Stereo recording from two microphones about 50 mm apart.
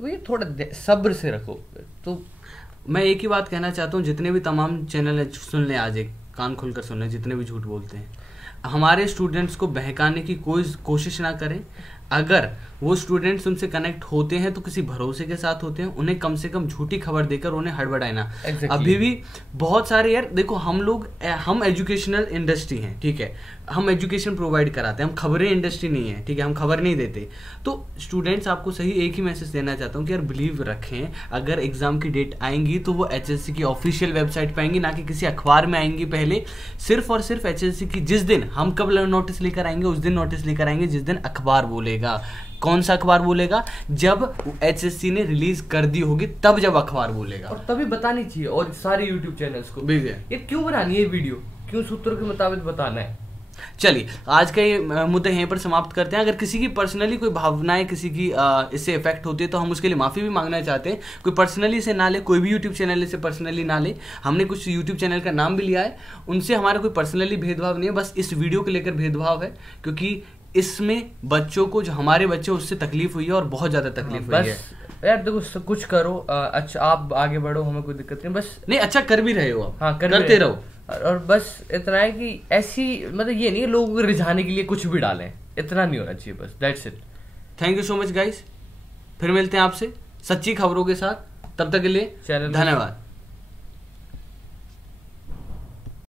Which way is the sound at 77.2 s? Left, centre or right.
Centre.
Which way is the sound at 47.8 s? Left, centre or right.
Left.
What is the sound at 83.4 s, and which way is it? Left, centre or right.
A woman's voice, left.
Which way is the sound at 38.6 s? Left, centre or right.
Centre.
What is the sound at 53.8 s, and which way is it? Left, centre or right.
Speech, centre.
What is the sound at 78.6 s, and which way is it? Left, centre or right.
Speech, centre.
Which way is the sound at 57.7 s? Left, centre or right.
Centre.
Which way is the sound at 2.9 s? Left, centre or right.
Centre.